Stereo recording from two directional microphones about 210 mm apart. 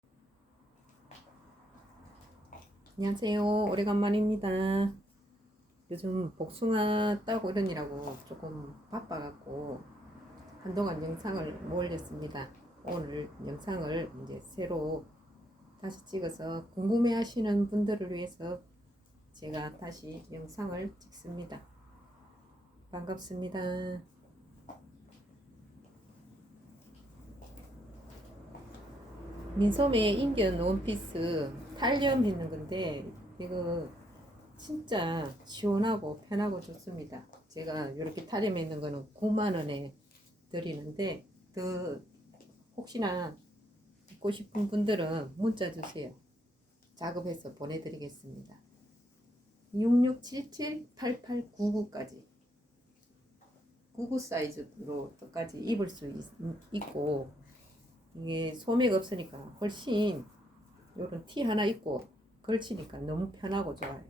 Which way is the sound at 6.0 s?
25° right (ahead or behind).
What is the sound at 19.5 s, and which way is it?
A woman's voice, 20° right (ahead or behind).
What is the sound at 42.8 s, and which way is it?
A woman's voice, 20° right (ahead or behind).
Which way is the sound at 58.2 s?
20° right (ahead or behind).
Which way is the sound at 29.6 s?
25° right (ahead or behind).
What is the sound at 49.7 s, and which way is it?
A woman's voice, 20° right (ahead or behind).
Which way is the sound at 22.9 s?
20° right (ahead or behind).